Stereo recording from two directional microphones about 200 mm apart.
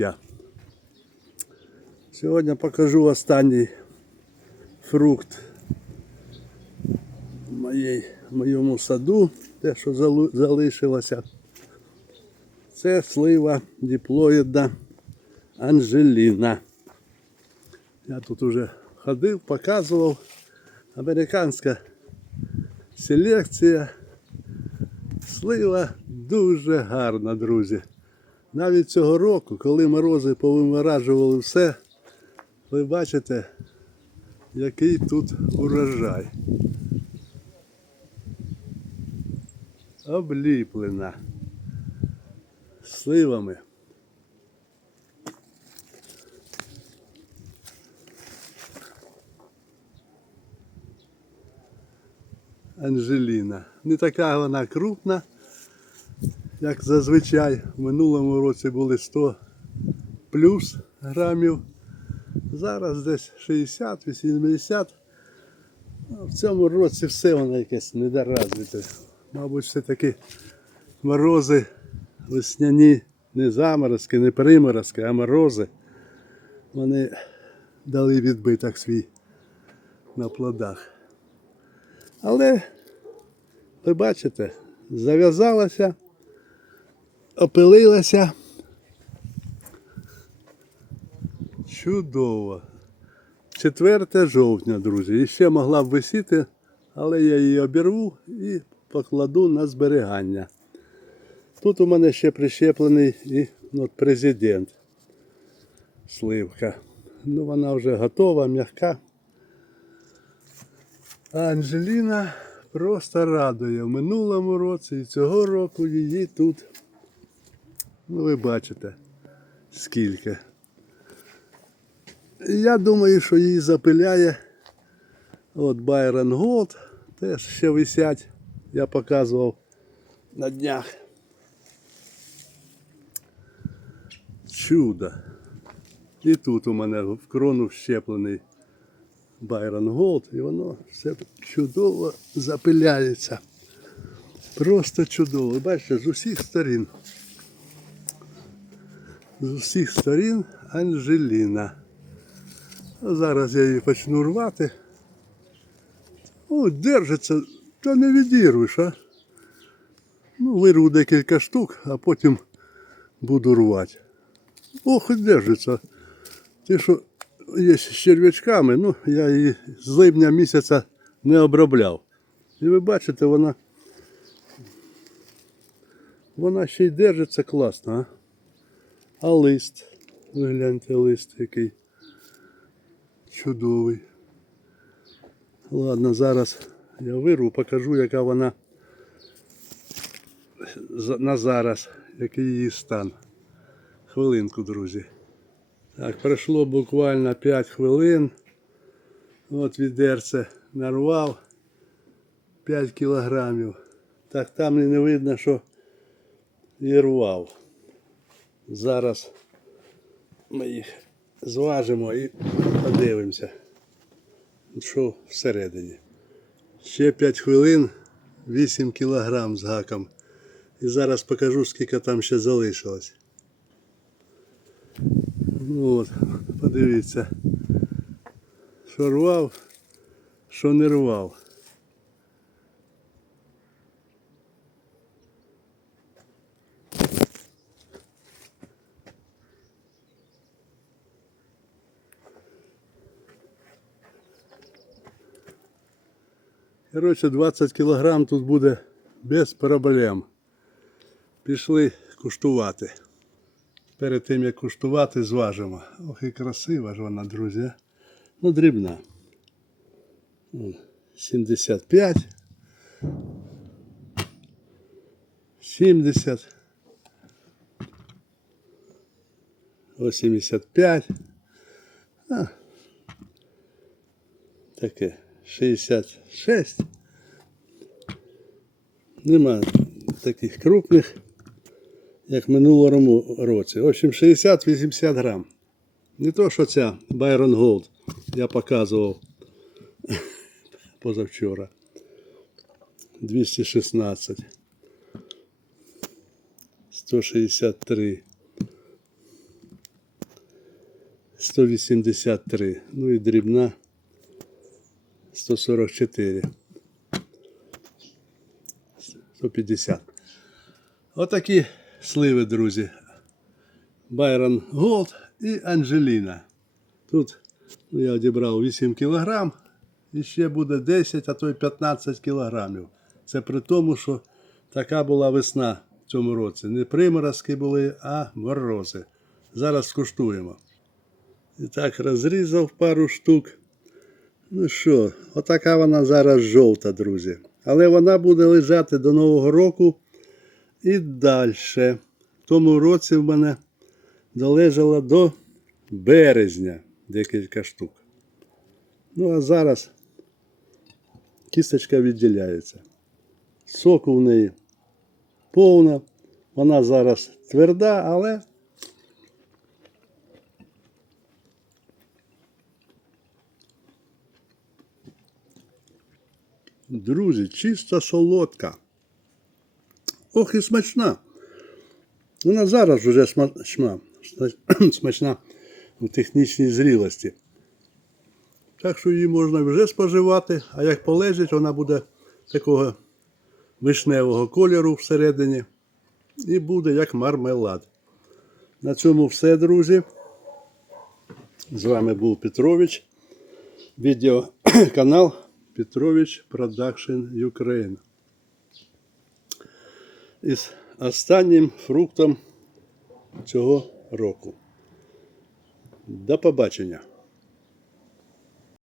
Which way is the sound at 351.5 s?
15° right (ahead or behind).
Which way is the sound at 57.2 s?
20° left (ahead or behind).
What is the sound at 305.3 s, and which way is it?
Speech, 5° right (ahead or behind).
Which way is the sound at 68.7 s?
20° left (ahead or behind).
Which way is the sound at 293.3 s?
10° right (ahead or behind).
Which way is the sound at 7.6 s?
10° left (ahead or behind).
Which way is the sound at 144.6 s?
10° left (ahead or behind).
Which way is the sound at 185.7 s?
15° left (ahead or behind).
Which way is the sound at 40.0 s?
Centre (ahead or behind).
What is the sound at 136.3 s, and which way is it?
Speech, 10° left (ahead or behind).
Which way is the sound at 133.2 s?
10° left (ahead or behind).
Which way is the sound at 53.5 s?
Centre (ahead or behind).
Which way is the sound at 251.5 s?
5° left (ahead or behind).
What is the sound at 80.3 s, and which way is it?
Speech, 5° right (ahead or behind).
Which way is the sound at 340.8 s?
10° right (ahead or behind).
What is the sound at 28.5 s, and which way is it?
Speech, 15° left (ahead or behind).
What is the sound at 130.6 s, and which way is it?
Speech, 5° left (ahead or behind).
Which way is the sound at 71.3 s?
15° left (ahead or behind).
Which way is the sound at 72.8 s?
Centre (ahead or behind).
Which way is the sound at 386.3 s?
10° right (ahead or behind).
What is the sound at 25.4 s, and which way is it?
Speech, 5° left (ahead or behind).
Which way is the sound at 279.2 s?
5° right (ahead or behind).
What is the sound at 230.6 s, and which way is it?
Speech, 10° left (ahead or behind).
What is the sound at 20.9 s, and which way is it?
Speech, 5° left (ahead or behind).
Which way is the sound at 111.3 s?
10° left (ahead or behind).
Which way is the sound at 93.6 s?
5° left (ahead or behind).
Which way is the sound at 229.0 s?
10° left (ahead or behind).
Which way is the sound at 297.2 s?
5° right (ahead or behind).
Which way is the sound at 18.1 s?
10° left (ahead or behind).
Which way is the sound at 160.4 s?
15° left (ahead or behind).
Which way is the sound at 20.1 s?
30° left (ahead or behind).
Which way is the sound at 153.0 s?
10° left (ahead or behind).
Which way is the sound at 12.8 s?
10° left (ahead or behind).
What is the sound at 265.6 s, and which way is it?
Speech, 5° right (ahead or behind).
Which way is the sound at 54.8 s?
15° left (ahead or behind).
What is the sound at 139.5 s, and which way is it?
Speech, 15° left (ahead or behind).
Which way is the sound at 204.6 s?
5° left (ahead or behind).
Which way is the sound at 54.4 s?
Centre (ahead or behind).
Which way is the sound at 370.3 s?
10° right (ahead or behind).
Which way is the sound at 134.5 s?
15° left (ahead or behind).